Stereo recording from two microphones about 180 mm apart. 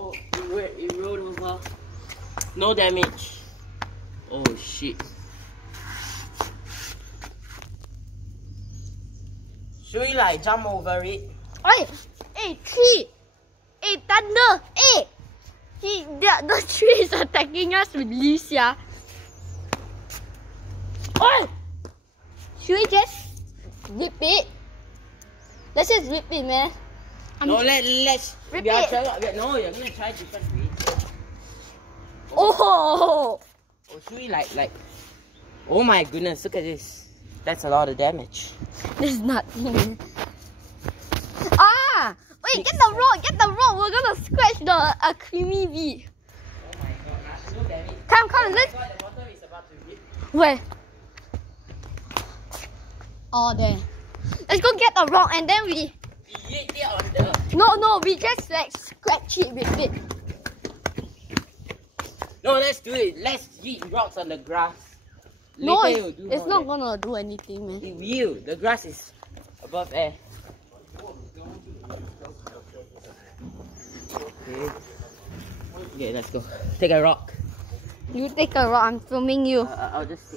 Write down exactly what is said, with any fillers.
It rolled over. No damage. Oh shit. Should we like jump over it? Hey, hey, tree! Hey, thunder! Hey! He, the, the tree is attacking us with leaves, yeah. Oh! Should we just rip it? Let's just rip it, man. I'm no, let, let's... Rip we it. Try, we, no, you're going to try different ways. Oh! Oh, should we like, like... Oh my goodness, look at this. That's a lot of damage. This is nothing. Ah! Wait, get the rock, get the rock. We're going to scratch the uh, creamy V. Oh my god, no damage. Come, come, oh let's... God, the water is about to rip. Where? Oh, there. Let's go get the rock and then we... We hit it on the... No, no, we just like scratch it with it. No, let's do it. Let's eat rocks on the grass. Later no, it's, do it's not gonna do anything, man. It will. The grass is above air. Okay. Okay, let's go. Take a rock. You take a rock. I'm filming you. Uh, I'll just.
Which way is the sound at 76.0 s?
40° left (ahead or behind).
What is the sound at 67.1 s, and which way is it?
A woman's voice, 20° left (ahead or behind).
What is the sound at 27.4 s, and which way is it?
A man's voice, 50° left (ahead or behind).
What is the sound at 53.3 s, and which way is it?
A woman's voice, 25° left (ahead or behind).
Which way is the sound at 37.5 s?
15° left (ahead or behind).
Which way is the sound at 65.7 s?
15° left (ahead or behind).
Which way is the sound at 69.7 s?
10° left (ahead or behind).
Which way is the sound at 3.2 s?
40° left (ahead or behind).